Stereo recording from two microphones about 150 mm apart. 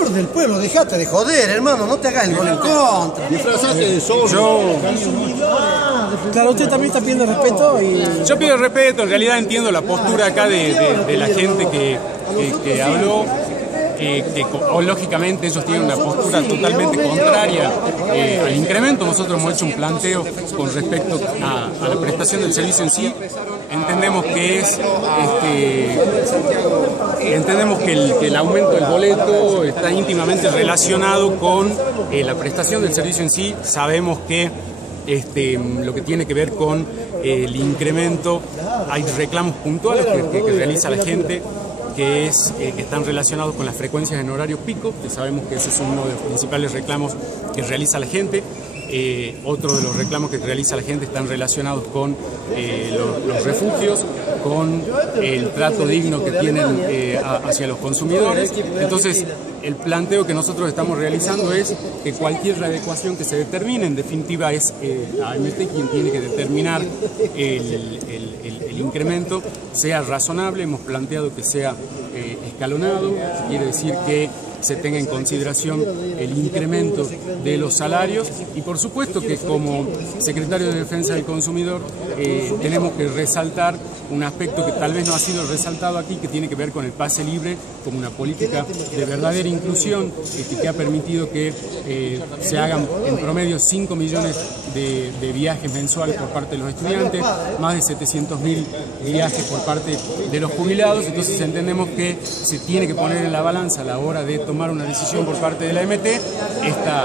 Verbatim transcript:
del pueblo, dejate de joder, hermano, no te hagas el gol en contra. Disfrazate de solo. Yo. Claro, usted también está pidiendo respeto y... Yo pido respeto, en realidad entiendo la postura acá de, de, de la gente que, que, que habló. Que, que o, lógicamente ellos tienen una postura totalmente contraria eh, al incremento. Nosotros hemos hecho un planteo con respecto a, a la prestación del servicio en sí. Entendemos que es este, entendemos que el, que el aumento del boleto está íntimamente relacionado con eh, la prestación del servicio en sí. Sabemos que Este, lo que tiene que ver con eh, el incremento, hay reclamos puntuales que, que, que realiza la gente que, es, eh, que están relacionados con las frecuencias en horario pico, que sabemos que ese es uno de los principales reclamos que realiza la gente. Eh, otro de los reclamos que realiza la gente están relacionados con eh, los, los refugios, con el trato digno que tienen eh, a, hacia los consumidores. Entonces, el planteo que nosotros estamos realizando es que cualquier readecuación que se determine, en definitiva es eh, A M T quien tiene que determinar el, el, el, el incremento, sea razonable. Hemos planteado que sea eh, escalonado, quiere decir que se tenga en consideración el incremento de los salarios y por supuesto que como secretario de Defensa del Consumidor eh, tenemos que resaltar un aspecto que tal vez no ha sido resaltado aquí, que tiene que ver con el pase libre como una política de verdadera inclusión eh, que ha permitido que eh, se hagan en promedio cinco millones de, de viajes mensuales por parte de los estudiantes, más de setecientos mil viajes por parte de los jubilados. Entonces entendemos que se tiene que poner en la balanza a la hora de tomar una decisión por parte de la A M T esta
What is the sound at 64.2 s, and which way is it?
Speech, 10° right (ahead or behind).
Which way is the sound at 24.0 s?
Centre (ahead or behind).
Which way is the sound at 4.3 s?
15° right (ahead or behind).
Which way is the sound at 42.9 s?
5° right (ahead or behind).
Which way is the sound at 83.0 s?
10° right (ahead or behind).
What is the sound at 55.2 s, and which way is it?
Speech, 5° right (ahead or behind).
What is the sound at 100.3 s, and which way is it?
A man's voice, 5° right (ahead or behind).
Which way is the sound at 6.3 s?
45° right (ahead or behind).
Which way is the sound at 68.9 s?
5° right (ahead or behind).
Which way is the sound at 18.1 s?
5° right (ahead or behind).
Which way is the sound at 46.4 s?
Centre (ahead or behind).